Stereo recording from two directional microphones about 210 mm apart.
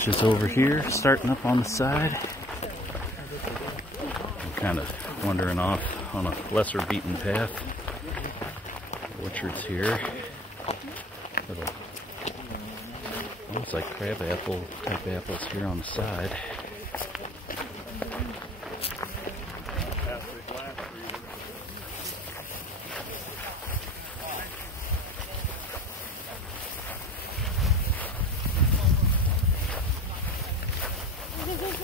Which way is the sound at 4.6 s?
10° left (ahead or behind).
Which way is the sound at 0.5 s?
10° left (ahead or behind).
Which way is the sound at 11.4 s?
50° left (ahead or behind).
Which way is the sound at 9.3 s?
5° left (ahead or behind).